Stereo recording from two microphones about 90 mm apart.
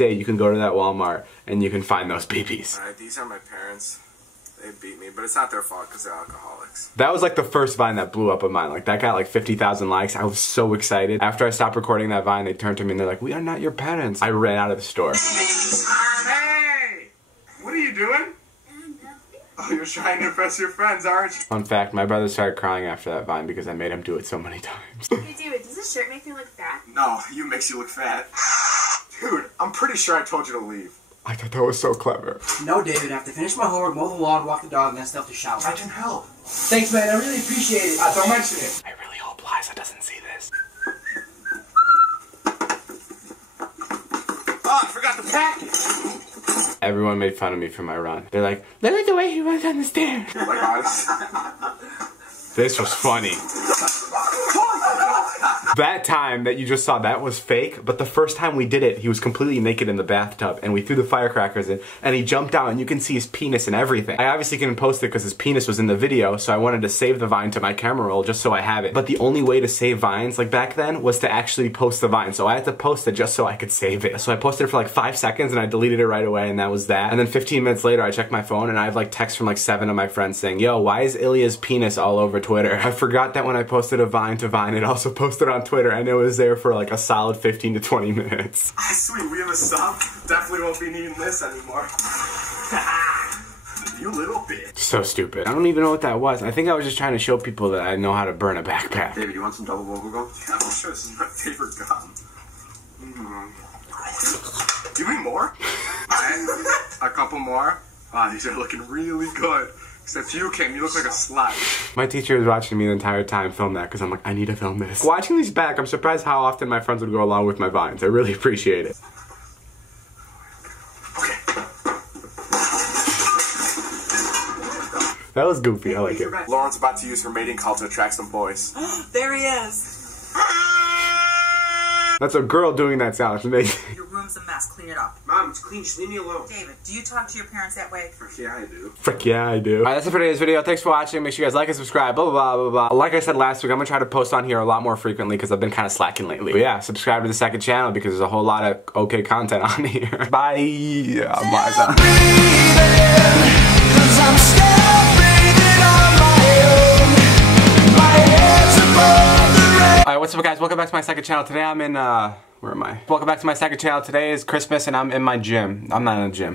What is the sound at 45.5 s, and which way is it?
Speech, 35° right (ahead or behind).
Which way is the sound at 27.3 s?
30° right (ahead or behind).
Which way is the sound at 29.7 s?
30° right (ahead or behind).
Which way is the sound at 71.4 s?
15° left (ahead or behind).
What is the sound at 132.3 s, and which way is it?
Speech, 15° left (ahead or behind).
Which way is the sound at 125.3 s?
15° left (ahead or behind).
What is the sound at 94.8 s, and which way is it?
Speech, 15° left (ahead or behind).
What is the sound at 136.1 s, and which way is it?
A man's voice, 30° right (ahead or behind).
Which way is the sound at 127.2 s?
25° right (ahead or behind).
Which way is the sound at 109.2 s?
30° right (ahead or behind).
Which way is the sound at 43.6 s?
35° right (ahead or behind).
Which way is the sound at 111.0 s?
5° left (ahead or behind).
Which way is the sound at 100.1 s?
30° right (ahead or behind).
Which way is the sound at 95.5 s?
15° left (ahead or behind).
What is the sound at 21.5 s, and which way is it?
Speech, 10° left (ahead or behind).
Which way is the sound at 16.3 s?
25° right (ahead or behind).